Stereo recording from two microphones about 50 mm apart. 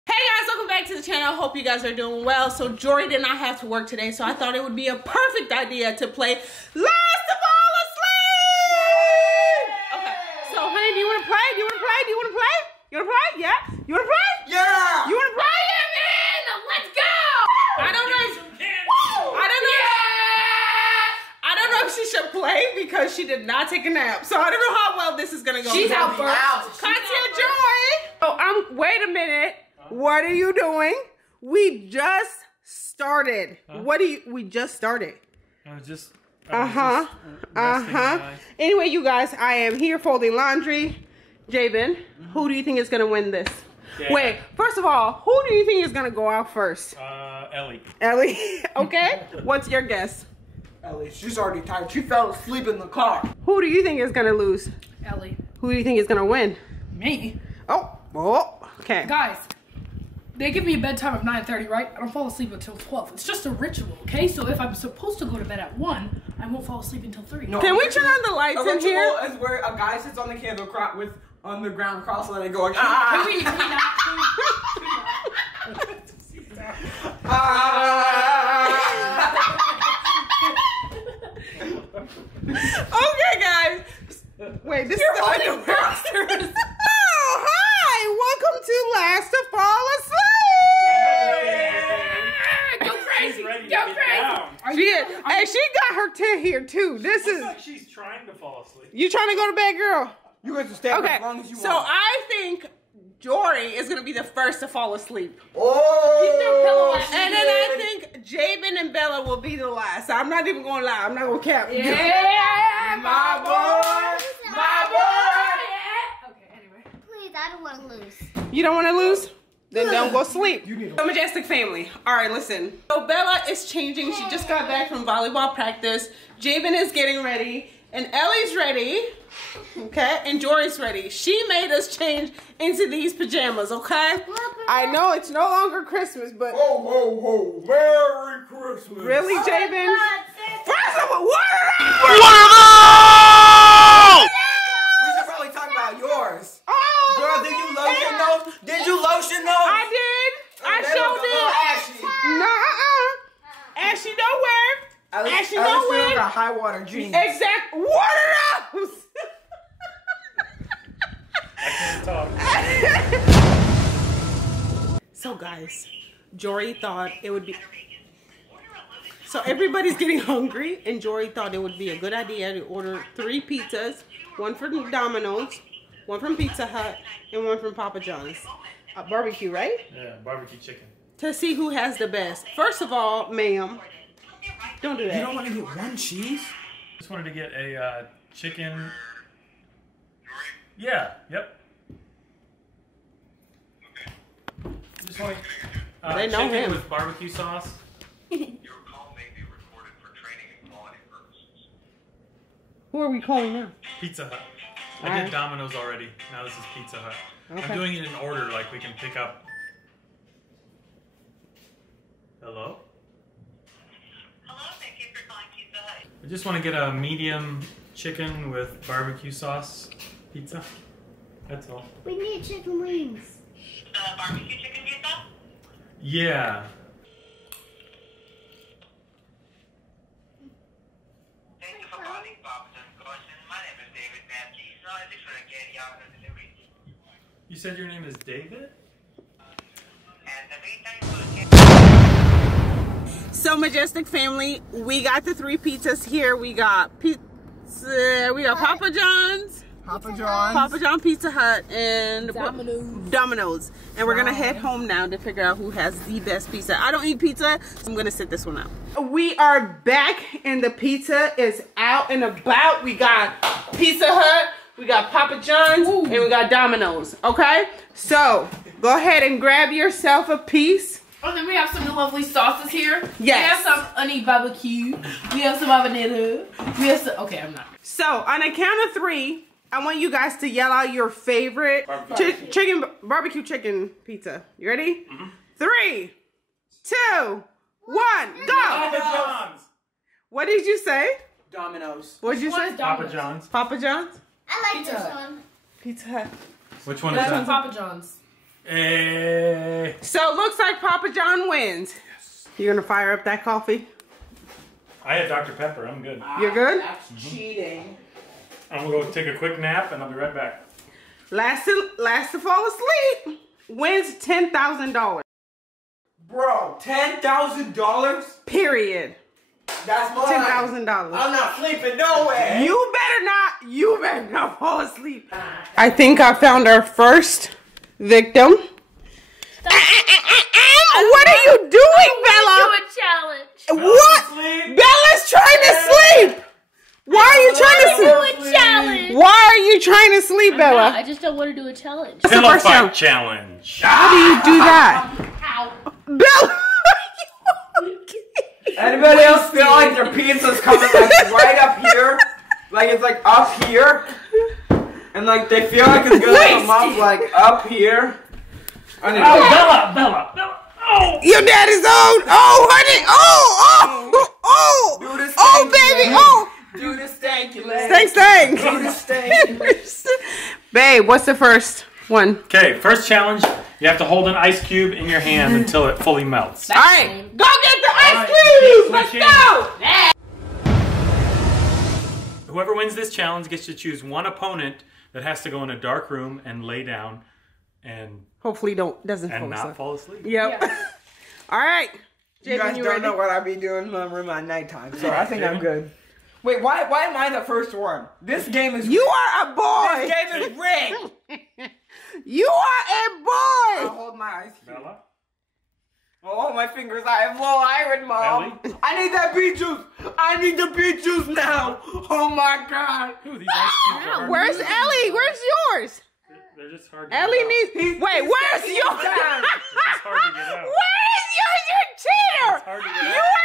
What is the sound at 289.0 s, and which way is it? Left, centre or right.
Speech, centre.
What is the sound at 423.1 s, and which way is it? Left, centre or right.
Speech, centre.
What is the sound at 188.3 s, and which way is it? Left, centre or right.
Speech, centre.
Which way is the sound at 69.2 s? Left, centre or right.
Left.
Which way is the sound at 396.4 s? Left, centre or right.
Centre.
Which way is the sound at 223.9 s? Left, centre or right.
Centre.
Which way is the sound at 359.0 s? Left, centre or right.
Centre.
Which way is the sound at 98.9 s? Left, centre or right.
Centre.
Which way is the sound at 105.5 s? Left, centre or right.
Right.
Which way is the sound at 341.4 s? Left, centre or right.
Centre.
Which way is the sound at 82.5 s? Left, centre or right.
Centre.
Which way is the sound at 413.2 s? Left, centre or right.
Centre.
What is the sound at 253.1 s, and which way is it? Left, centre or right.
Speech, centre.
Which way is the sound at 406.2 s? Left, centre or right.
Left.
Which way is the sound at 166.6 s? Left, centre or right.
Centre.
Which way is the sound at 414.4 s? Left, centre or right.
Centre.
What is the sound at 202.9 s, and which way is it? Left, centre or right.
A woman's voice, left.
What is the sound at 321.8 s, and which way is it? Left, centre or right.
Speech, left.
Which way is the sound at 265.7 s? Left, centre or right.
Right.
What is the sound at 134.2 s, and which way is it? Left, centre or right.
A woman's voice, right.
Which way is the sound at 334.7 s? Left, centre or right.
Centre.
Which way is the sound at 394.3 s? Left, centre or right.
Centre.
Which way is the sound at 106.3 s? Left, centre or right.
Right.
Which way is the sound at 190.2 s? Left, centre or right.
Centre.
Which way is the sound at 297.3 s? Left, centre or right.
Centre.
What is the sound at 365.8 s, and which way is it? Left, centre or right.
Speech, centre.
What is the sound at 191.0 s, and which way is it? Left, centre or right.
Speech, centre.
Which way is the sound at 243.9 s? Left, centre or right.
Centre.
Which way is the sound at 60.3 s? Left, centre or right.
Centre.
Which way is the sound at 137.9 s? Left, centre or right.
Centre.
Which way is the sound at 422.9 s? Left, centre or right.
Right.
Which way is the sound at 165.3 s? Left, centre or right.
Centre.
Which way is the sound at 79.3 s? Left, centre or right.
Right.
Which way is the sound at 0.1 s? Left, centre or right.
Centre.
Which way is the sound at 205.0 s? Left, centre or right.
Centre.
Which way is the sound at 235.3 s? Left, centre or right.
Centre.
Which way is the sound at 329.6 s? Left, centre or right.
Centre.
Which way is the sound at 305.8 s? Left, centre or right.
Centre.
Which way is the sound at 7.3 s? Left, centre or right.
Centre.